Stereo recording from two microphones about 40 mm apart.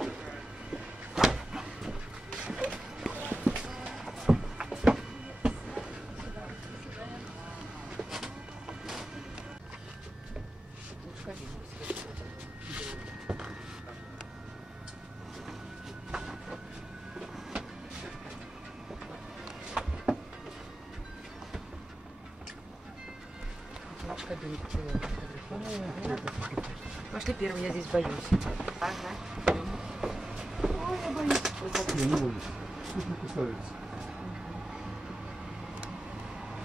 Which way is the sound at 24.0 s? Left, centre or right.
Centre.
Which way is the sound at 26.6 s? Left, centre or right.
Right.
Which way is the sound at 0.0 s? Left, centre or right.
Centre.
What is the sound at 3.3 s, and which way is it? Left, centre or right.
Run, right.